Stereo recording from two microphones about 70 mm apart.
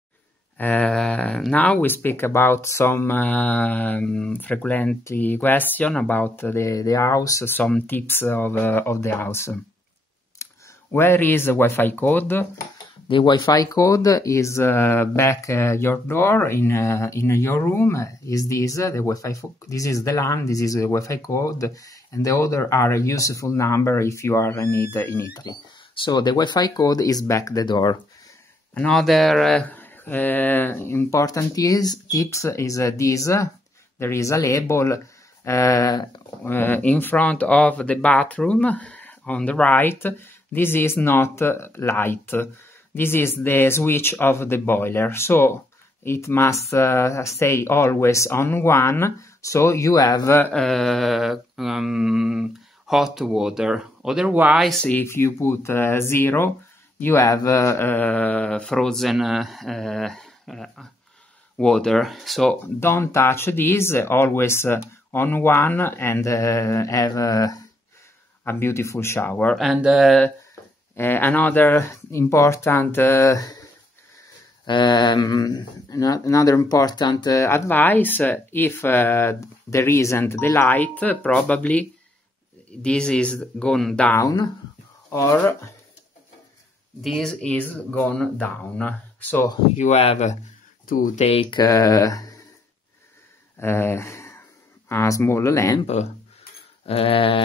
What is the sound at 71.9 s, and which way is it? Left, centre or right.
Speech, left.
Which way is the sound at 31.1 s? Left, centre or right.
Left.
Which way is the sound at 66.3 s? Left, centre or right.
Left.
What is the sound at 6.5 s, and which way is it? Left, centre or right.
Speech, left.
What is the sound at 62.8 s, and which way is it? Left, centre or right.
Speech, left.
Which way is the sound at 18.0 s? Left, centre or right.
Left.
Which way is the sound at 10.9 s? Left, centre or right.
Left.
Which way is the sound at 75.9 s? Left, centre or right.
Left.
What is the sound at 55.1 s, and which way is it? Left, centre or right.
Speech, left.